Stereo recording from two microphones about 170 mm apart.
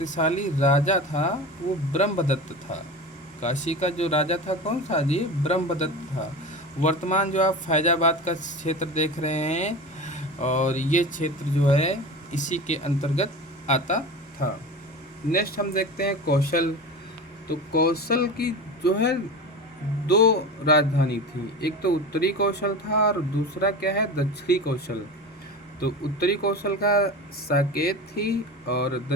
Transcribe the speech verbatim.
शक्तिशाली राजा था वो ब्रह्मदत्त था। काशी का जो राजा था कौन सा जी? ब्रह्मदत्त था। वर्तमान जो आप फैजाबाद का क्षेत्र देख रहे हैं और ये क्षेत्र जो है इसी के अंतर्गत आता था। नेक्स्ट हम देखते हैं कौशल। तो कौशल की जो है दो राजधानी थी, एक तो उत्तरी कौशल था और दूसरा क्या है दक्षिणी कौशल। तो उत्तरी कौशल का साकेत थी और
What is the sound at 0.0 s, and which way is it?
Speech, 45° left (ahead or behind).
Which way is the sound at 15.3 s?
60° left (ahead or behind).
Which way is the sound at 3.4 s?
45° left (ahead or behind).